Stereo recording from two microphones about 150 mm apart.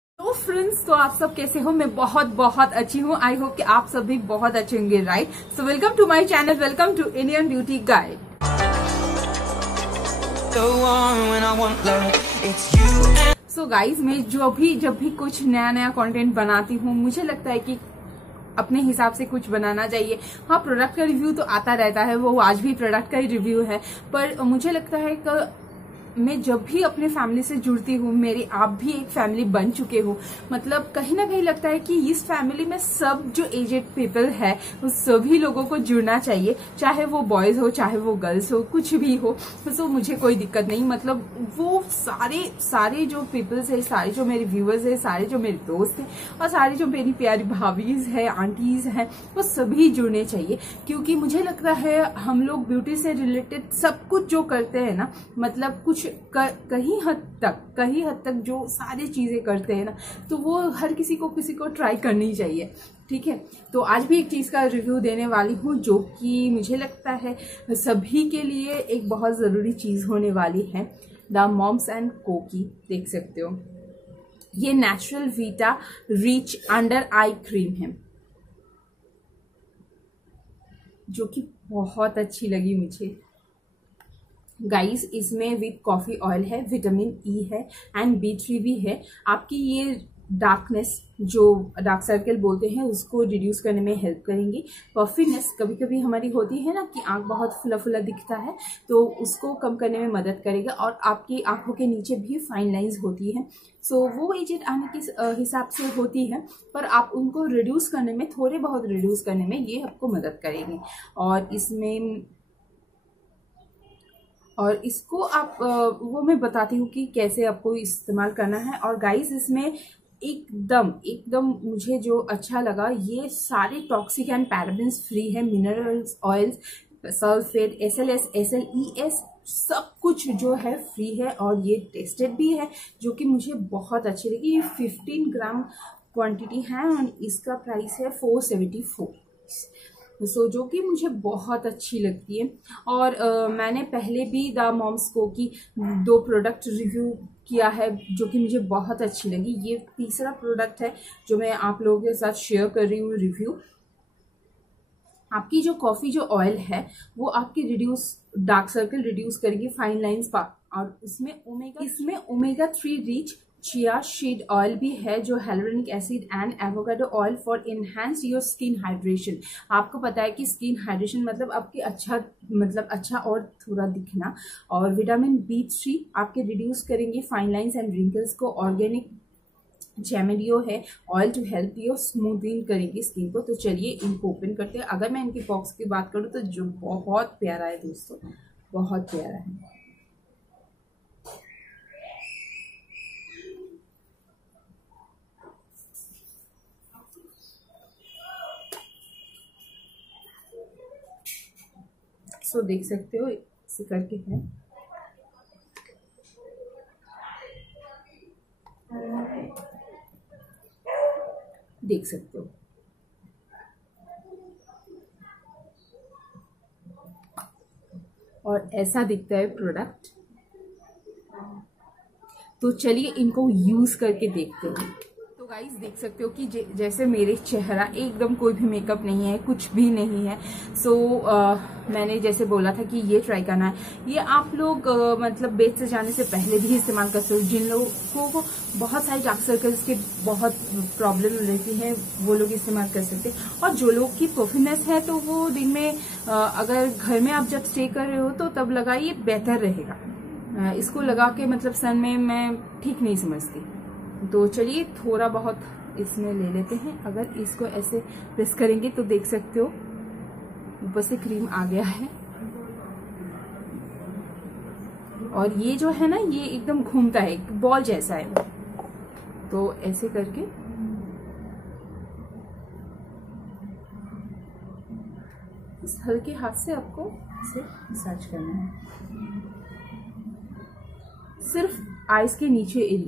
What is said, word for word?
तो फ्रेंड्स, तो आप सब कैसे हो? मैं बहुत बहुत अच्छी हूँ। आई होप कि आप सब भी बहुत अच्छे होंगे, right? So welcome to my channel, welcome to Indian beauty guide. So guys, मैं जो भी जब भी कुछ नया नया कंटेंट बनाती हूँ, मुझे लगता है कि अपने हिसाब से कुछ बनाना चाहिए। हाँ, प्रोडक्ट का रिव्यू तो आता रहता है, वो आज भी प्रोडक्ट का ही रिव्यू है, पर मुझे लगता है कि मैं जब भी अपने फैमिली से जुड़ती हूँ, मेरी आप भी एक फैमिली बन चुके हो, मतलब कहीं ना कहीं लगता है कि इस फैमिली में सब जो एजेड पीपल है उस सभी लोगों को जुड़ना चाहिए, चाहे वो बॉयज हो चाहे वो गर्ल्स हो, कुछ भी हो। तो मुझे कोई दिक्कत नहीं, मतलब वो सारे सारे जो पीपल्स है, सारे जो मेरे व्यूअर्स है, सारे जो मेरे दोस्त हैं और सारी जो मेरी प्यारी भाभीज है, आंटीज हैं, वो सभी जुड़ने चाहिए। क्योंकि मुझे लगता है हम लोग ब्यूटी से रिलेटेड सब कुछ जो करते हैं ना, मतलब कुछ कहीं हद तक कहीं हद तक जो सारी चीजें करते हैं ना, तो वो हर किसी को किसी को ट्राई करनी चाहिए, ठीक है? तो आज भी एक चीज का रिव्यू देने वाली हूँ जो कि मुझे लगता है सभी के लिए एक बहुत जरूरी चीज होने वाली है। द मॉम्स एंड कोकी, देख सकते हो, ये natural Vita rich under eye cream है, जो कि बहुत अच्छी लगी मुझे। गाइस, इसमें विद कॉफी ऑयल है, विटामिन ई है एंड बी थ्री भी है। आपकी ये डार्कनेस, जो डार्क सर्कल बोलते हैं, उसको रिड्यूस करने में हेल्प करेंगी। पफीनेस कभी कभी हमारी होती है ना कि आंख बहुत फुला फुला दिखता है, तो उसको कम करने में मदद करेगा। और आपकी आंखों के नीचे भी फाइन लाइंस होती है, सो वो एजेड आने के हिसाब से होती है, पर आप उनको रिड्यूस करने में, थोड़े बहुत रिड्यूस करने में ये आपको मदद करेगी। और इसमें और इसको आप वो मैं बताती हूँ कि कैसे आपको इस्तेमाल करना है। और गाइस, इसमें एकदम एकदम मुझे जो अच्छा लगा, ये सारे टॉक्सिक एंड पैराबेन्स फ्री है, minerals, oils, sulphate, S L S, S L E S, सब कुछ जो है फ्री है। और ये टेस्टेड भी है, जो कि मुझे बहुत अच्छी लगी। ये फिफ्टीन ग्राम क्वांटिटी है और इसका प्राइस है फोर सेवेंटी फोर, सो जो कि मुझे बहुत अच्छी लगती है। और आ, मैंने पहले भी द मॉम्स कोकी दो प्रोडक्ट रिव्यू किया है, जो कि मुझे बहुत अच्छी लगी। ये तीसरा प्रोडक्ट है जो मैं आप लोगों के साथ शेयर कर रही हूँ रिव्यू। आपकी जो कॉफी जो ऑयल है, वो आपकी रिड्यूस डार्क सर्कल रिड्यूस करेगी, फाइन लाइंस पा, और इसमें ओमेगा इसमें omega three rich chia seed oil भी है, जो hyaluronic acid and avocado oil for enhance your skin hydration. आपको पता है कि स्किन हाइड्रेशन मतलब आपके अच्छा मतलब अच्छा और थोड़ा दिखना। और विटामिन बी थ्री आपके रिड्यूस करेंगे फाइन लाइंस एंड रिंकल्स को। ऑर्गेनिक जेमेडियो है oil to help your smoothing करेंगे स्किन को। तो चलिए इनको ओपन करते हैं। अगर मैं इनकी बॉक्स की बात करूँ तो जो बहुत प्यारा है दोस्तों, बहुत प्यारा है। सो so, देख सकते हो इसे करके है। देख सकते हो और ऐसा दिखता है प्रोडक्ट। तो चलिए इनको यूज करके देखते हैं। तो गाइस, देख सकते हो कि जैसे मेरे चेहरा एकदम कोई भी मेकअप नहीं है, कुछ भी नहीं है। सो so, मैंने जैसे बोला था कि ये ट्राई करना है। ये आप लोग आ, मतलब बेड से जाने से पहले भी इस्तेमाल कर सकते हो। जिन लोगों को बहुत सारे डार्क सर्कल्स के बहुत प्रॉब्लम रहती है, वो लोग इस्तेमाल कर सकते हैं। और जो लोग की पफीनेस है, तो वो दिन में आ, अगर घर में आप जब स्टे कर रहे हो तो तब लगाइए, बेहतर रहेगा। आ, इसको लगा के मतलब सन में मैं ठीक नहीं समझती। तो चलिए थोड़ा बहुत इसमें ले लेते हैं। अगर इसको ऐसे प्रेस करेंगे तो देख सकते हो ऊपर से क्रीम आ गया है। और ये जो है ना, ये एकदम घूमता है, बॉल जैसा है। तो ऐसे करके इस हल्के हाथ से आपको इसे मसाज करना है, सिर्फ आईज के नीचे एरिया।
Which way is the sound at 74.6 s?
Centre (ahead or behind).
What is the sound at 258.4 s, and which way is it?
A woman's voice, 10° right (ahead or behind).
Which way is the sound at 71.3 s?
5° right (ahead or behind).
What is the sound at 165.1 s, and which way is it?
A woman's voice, 5° right (ahead or behind).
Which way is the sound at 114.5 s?
5° right (ahead or behind).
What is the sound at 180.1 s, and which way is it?
A woman's voice, centre (ahead or behind).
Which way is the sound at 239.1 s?
Centre (ahead or behind).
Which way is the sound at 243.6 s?
Centre (ahead or behind).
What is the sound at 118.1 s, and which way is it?
Speech, 5° right (ahead or behind).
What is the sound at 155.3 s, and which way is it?
A woman's voice, 5° right (ahead or behind).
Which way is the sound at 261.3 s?
5° right (ahead or behind).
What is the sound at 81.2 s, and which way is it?
A woman's voice, centre (ahead or behind).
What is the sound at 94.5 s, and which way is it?
A woman's voice, centre (ahead or behind).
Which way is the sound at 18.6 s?
5° right (ahead or behind).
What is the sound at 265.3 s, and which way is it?
A woman's voice, 5° right (ahead or behind).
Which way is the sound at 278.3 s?
Centre (ahead or behind).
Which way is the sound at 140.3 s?
5° right (ahead or behind).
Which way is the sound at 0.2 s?
Centre (ahead or behind).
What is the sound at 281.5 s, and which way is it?
A woman's voice, 10° right (ahead or behind).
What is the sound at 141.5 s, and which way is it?
A woman's voice, 5° right (ahead or behind).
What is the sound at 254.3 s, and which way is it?
Speech, centre (ahead or behind).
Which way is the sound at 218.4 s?
5° right (ahead or behind).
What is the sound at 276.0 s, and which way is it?
A woman's voice, centre (ahead or behind).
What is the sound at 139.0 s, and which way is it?
Speech, 20° right (ahead or behind).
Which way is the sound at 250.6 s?
5° right (ahead or behind).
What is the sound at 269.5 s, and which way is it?
A woman's voice, 10° right (ahead or behind).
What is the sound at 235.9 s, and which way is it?
A woman's voice, centre (ahead or behind).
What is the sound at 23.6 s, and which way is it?
A woman's voice, centre (ahead or behind).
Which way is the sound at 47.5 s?
5° right (ahead or behind).